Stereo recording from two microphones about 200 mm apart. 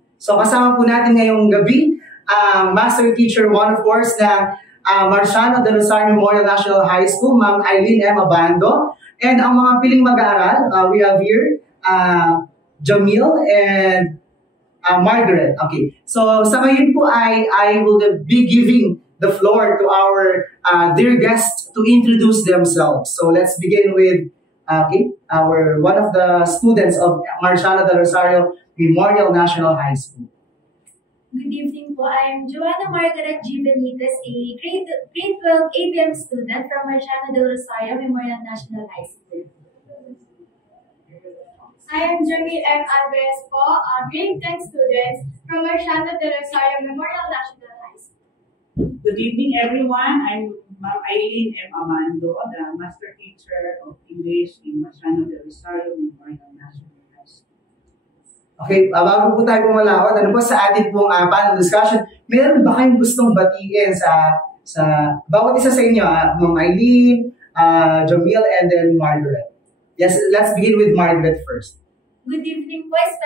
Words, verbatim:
So kasama po natin ngayong gabi ang uh, Master Teacher one of course na uh, Marciano de Rosario Memorial National High School, Ma'am Eileen M. Abando. And ang mga piling mag-aaral, uh, we have here uh, Jamil and uh, Margaret. Okay, so sa ngayon po ay I will be giving the floor to our uh, dear guests to introduce themselves. So let's begin with okay, our one of the students of Marciano de Rosario Memorial National High School. Good evening po. I am Joanna Margaret G. Benitez, a grade, grade twelve A B M student from Marciano de Rosario Memorial National High School. I am Jamil M. Alvarez po, a grade ten student from Marciano de Rosario Memorial National High School. Good evening everyone. I'm Ma'am Eileen M. Abando, the Master Teacher of English in Marciano de Rosario Memorial National High School. Okay, uh, bago po tayo pumalawat, ano po sa ating pong uh, panel discussion, meron ba kayong gustong batiin sa sa bawat isa sa inyo, uh, Ma'am Eileen, uh, Jamil, and then Margaret? Yes, let's begin with Margaret first. Good evening po.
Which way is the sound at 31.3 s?
35° right (ahead or behind).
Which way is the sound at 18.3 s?
Centre (ahead or behind).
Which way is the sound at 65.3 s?
Centre (ahead or behind).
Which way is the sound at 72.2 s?
35° right (ahead or behind).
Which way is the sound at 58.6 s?
Centre (ahead or behind).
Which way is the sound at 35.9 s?
35° right (ahead or behind).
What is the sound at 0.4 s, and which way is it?
Speech, centre (ahead or behind).